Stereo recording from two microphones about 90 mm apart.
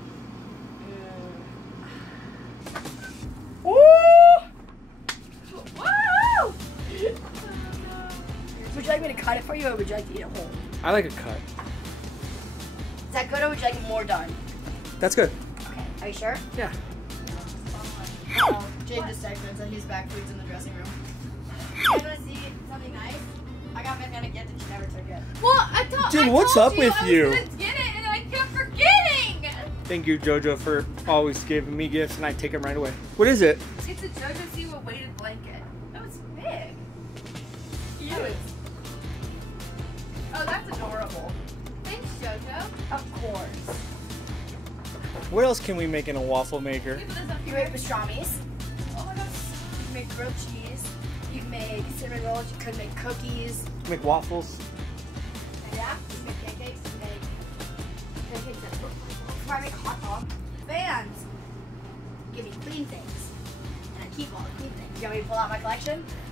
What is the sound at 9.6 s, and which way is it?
Speech, centre (ahead or behind).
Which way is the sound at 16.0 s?
Centre (ahead or behind).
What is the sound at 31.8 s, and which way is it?
Speech, centre (ahead or behind).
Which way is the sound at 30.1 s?
20° left (ahead or behind).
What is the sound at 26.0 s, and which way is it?
Speech, centre (ahead or behind).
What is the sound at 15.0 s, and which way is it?
Speech, 35° left (ahead or behind).